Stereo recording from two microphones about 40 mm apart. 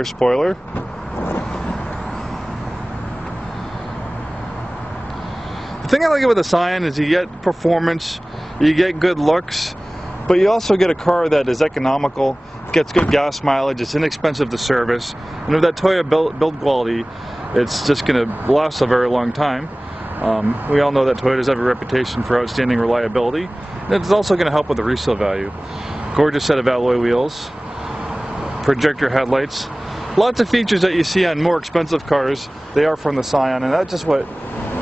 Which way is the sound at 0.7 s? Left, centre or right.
Left.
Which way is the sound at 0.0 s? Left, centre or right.
Centre.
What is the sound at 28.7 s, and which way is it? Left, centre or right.
Speech, centre.